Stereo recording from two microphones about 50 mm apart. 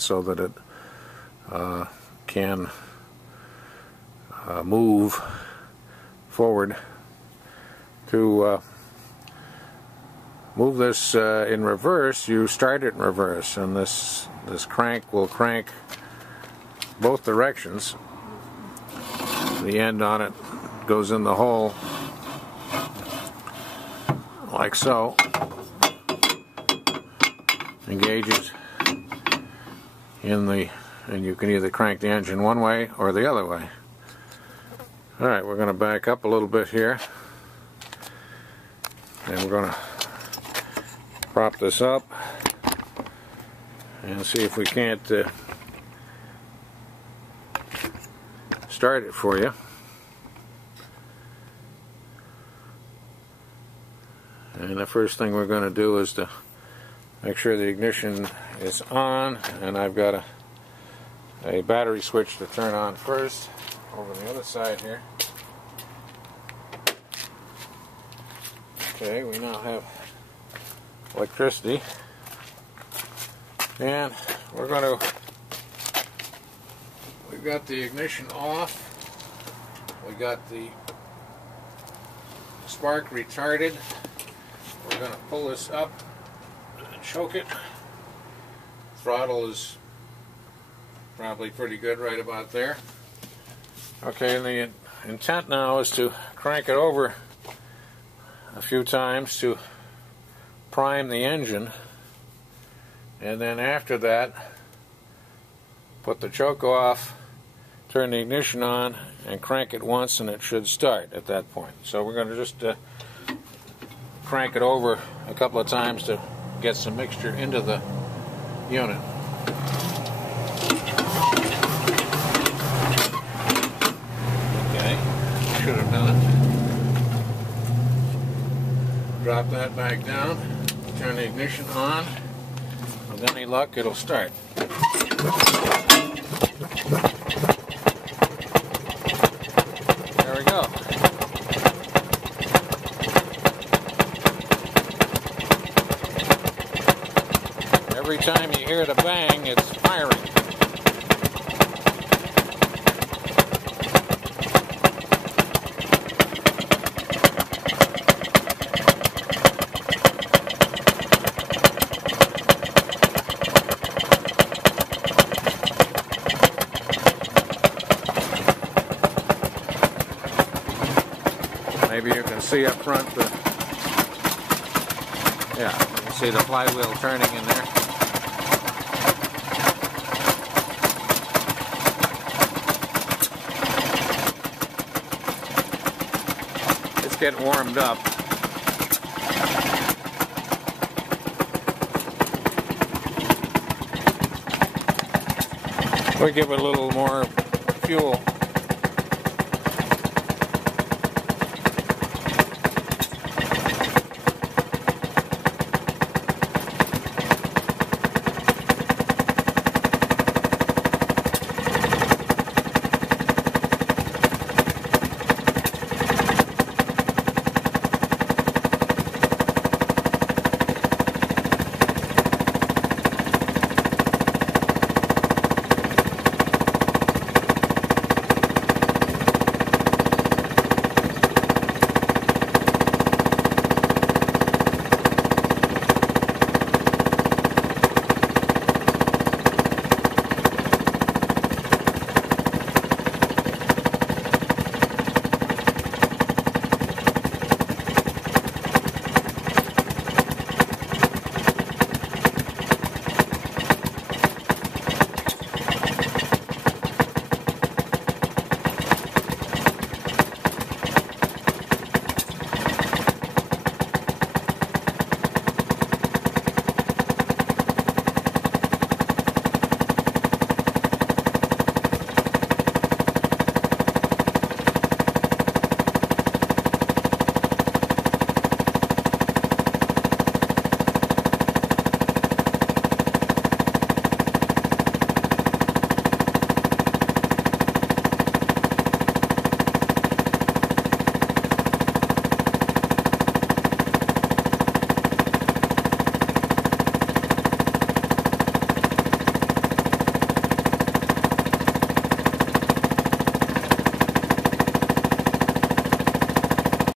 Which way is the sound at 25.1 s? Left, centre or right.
Centre.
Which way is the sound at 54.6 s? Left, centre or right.
Left.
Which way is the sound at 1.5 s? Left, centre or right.
Centre.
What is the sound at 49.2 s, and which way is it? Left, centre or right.
Speech, centre.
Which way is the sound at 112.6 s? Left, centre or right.
Centre.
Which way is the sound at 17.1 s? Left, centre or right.
Centre.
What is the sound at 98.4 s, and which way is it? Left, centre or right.
Speech, left.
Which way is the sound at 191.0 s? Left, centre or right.
Left.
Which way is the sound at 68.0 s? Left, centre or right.
Right.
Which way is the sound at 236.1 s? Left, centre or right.
Centre.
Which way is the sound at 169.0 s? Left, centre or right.
Right.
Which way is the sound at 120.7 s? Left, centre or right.
Centre.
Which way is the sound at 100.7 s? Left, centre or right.
Left.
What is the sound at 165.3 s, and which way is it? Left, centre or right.
Engine, centre.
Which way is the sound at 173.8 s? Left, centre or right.
Centre.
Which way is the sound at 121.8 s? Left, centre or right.
Centre.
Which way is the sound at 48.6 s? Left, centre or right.
Left.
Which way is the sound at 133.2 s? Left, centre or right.
Centre.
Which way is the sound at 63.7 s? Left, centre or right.
Right.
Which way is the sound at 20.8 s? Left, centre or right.
Centre.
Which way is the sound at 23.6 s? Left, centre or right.
Centre.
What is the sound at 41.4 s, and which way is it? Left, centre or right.
Speech, left.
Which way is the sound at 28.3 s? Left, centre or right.
Centre.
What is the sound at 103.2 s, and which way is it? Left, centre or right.
Speech, left.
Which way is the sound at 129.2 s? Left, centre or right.
Centre.